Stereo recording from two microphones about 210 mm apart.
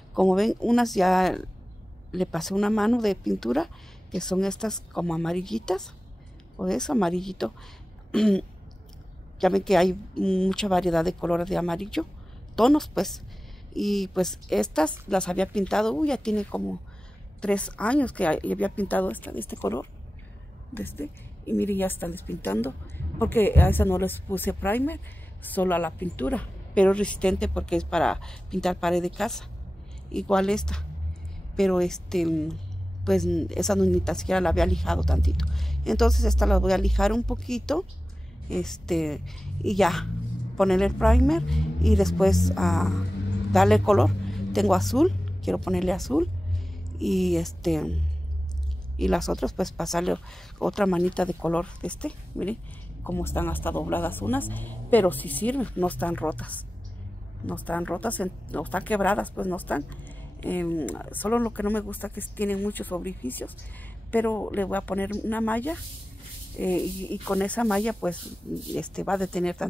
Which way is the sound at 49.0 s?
Centre (ahead or behind).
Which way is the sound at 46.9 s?
Centre (ahead or behind).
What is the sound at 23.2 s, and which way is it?
Speech, 10° left (ahead or behind).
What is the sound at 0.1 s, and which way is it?
A woman's voice, centre (ahead or behind).